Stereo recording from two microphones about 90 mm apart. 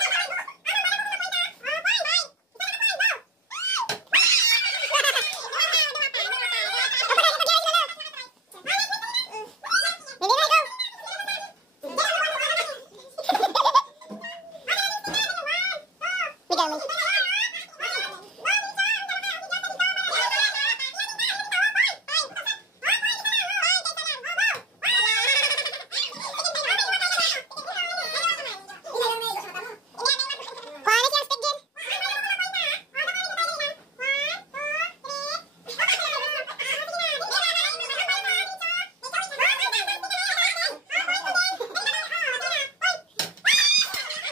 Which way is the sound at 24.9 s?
40° left (ahead or behind).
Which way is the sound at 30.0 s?
30° left (ahead or behind).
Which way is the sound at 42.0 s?
10° left (ahead or behind).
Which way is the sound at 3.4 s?
30° left (ahead or behind).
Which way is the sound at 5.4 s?
50° left (ahead or behind).